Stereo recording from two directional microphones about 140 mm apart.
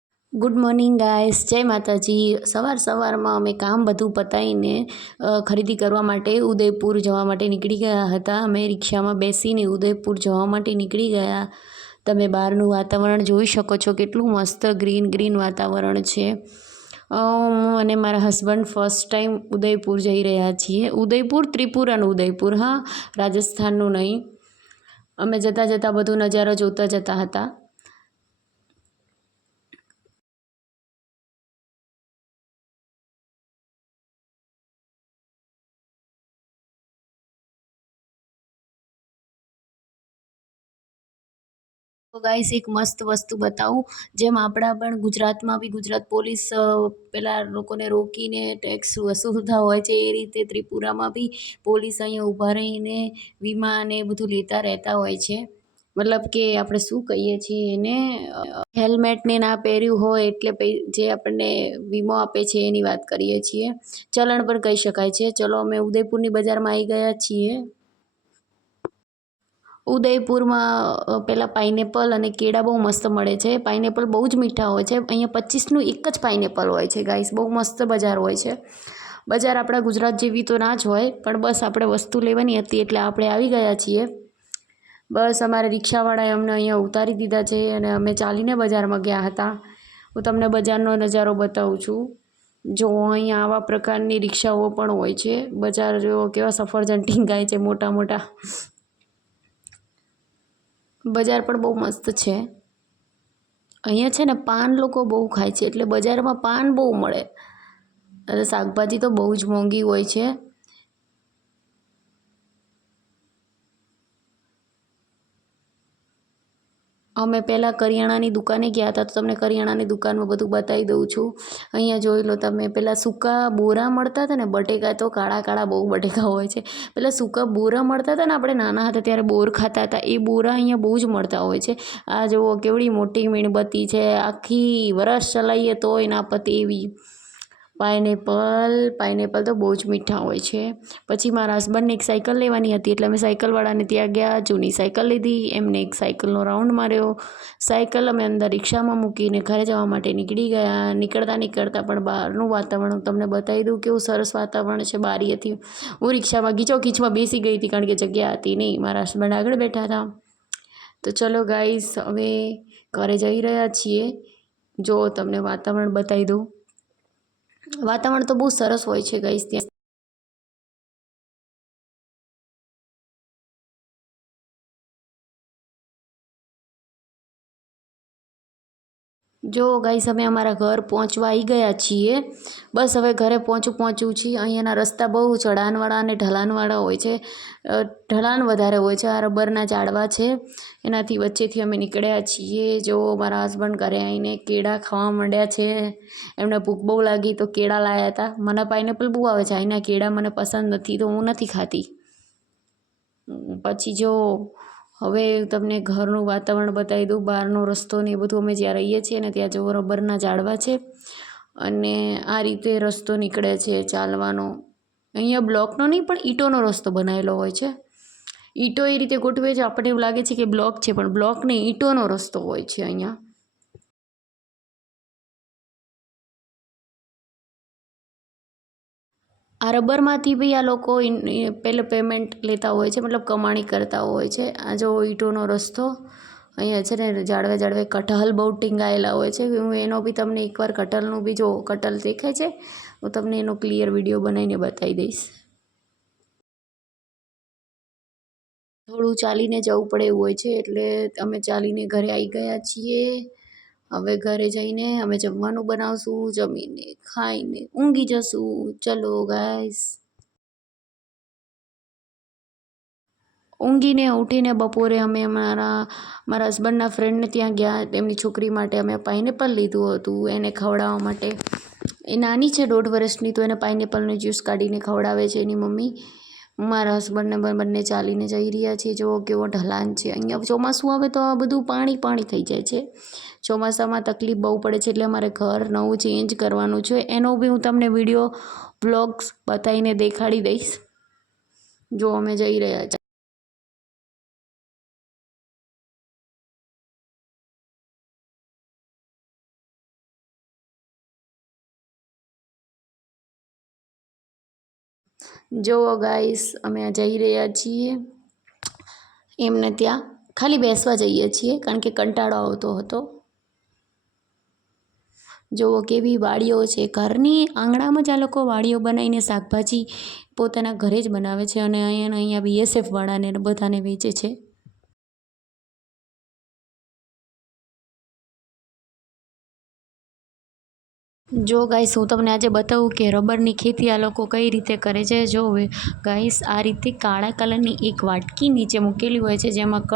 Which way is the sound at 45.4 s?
40° right (ahead or behind).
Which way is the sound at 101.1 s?
40° right (ahead or behind).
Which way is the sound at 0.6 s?
45° right (ahead or behind).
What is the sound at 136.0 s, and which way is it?
A woman's voice, 45° right (ahead or behind).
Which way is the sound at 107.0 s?
30° right (ahead or behind).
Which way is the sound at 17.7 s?
50° right (ahead or behind).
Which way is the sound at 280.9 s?
40° right (ahead or behind).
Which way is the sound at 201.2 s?
50° right (ahead or behind).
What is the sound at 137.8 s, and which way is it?
A woman's voice, 35° right (ahead or behind).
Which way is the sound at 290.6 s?
30° right (ahead or behind).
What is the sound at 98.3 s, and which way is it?
Speech, 20° right (ahead or behind).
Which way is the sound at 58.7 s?
55° right (ahead or behind).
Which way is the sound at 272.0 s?
40° right (ahead or behind).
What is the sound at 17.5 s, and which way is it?
A woman's voice, 30° right (ahead or behind).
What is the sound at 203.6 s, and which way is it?
Speech, 40° right (ahead or behind).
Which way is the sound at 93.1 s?
45° right (ahead or behind).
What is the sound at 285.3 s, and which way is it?
Speech, 35° right (ahead or behind).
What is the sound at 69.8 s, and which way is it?
Speech, 45° right (ahead or behind).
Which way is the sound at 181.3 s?
45° right (ahead or behind).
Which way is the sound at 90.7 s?
45° right (ahead or behind).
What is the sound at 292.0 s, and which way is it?
Speech, 30° right (ahead or behind).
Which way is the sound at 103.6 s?
40° right (ahead or behind).